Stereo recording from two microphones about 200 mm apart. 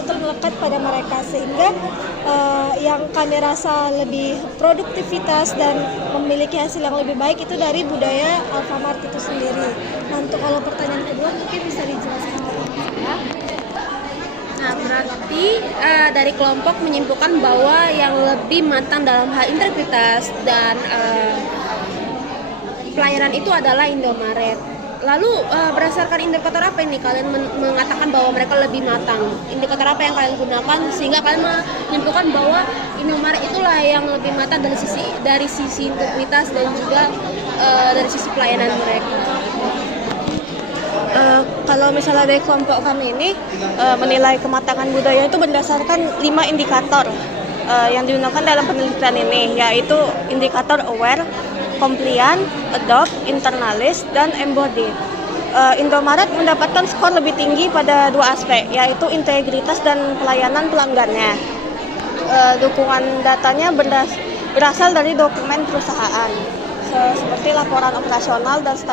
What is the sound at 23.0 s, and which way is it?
A woman's voice, 55° right (ahead or behind).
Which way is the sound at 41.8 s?
35° right (ahead or behind).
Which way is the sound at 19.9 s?
40° right (ahead or behind).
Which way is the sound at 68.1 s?
20° left (ahead or behind).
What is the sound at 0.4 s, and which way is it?
Speech, 35° left (ahead or behind).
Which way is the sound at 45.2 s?
35° right (ahead or behind).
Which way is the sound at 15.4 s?
55° right (ahead or behind).